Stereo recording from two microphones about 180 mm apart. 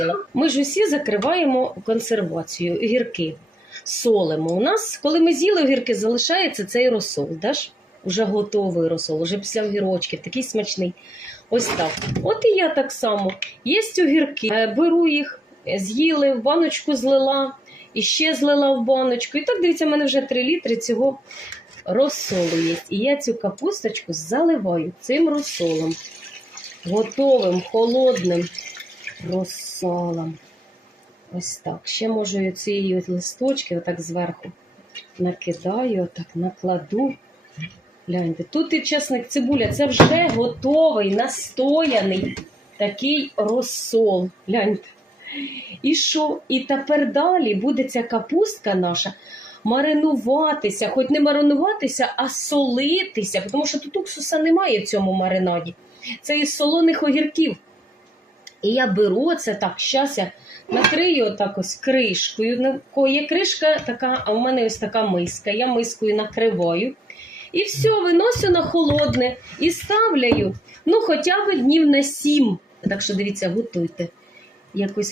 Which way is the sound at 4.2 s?
20° left (ahead or behind).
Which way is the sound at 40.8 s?
15° left (ahead or behind).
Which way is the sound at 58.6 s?
15° left (ahead or behind).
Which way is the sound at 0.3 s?
20° left (ahead or behind).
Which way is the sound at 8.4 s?
10° right (ahead or behind).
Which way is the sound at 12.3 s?
15° left (ahead or behind).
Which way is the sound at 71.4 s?
15° left (ahead or behind).